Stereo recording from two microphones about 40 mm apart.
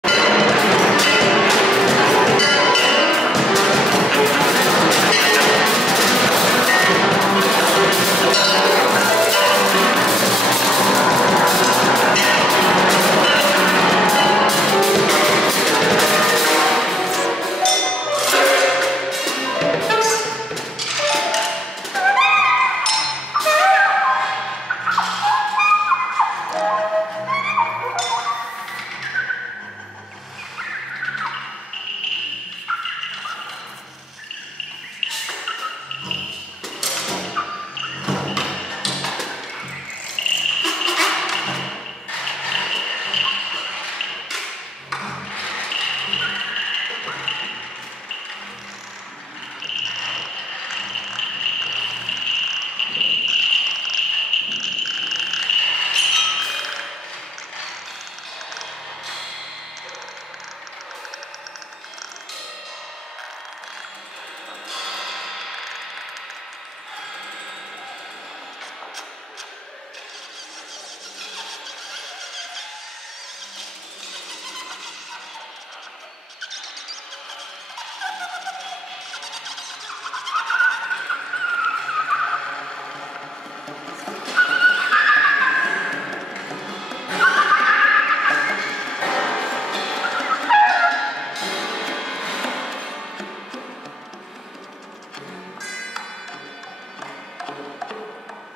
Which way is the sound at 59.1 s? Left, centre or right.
Centre.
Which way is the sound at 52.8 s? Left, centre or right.
Centre.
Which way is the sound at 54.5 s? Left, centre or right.
Centre.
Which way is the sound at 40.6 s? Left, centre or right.
Centre.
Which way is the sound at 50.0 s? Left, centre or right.
Centre.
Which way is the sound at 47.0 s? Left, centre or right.
Left.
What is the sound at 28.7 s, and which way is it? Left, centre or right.
Music, centre.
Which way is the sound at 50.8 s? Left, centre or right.
Centre.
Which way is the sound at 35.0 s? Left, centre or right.
Centre.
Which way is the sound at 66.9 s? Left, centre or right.
Centre.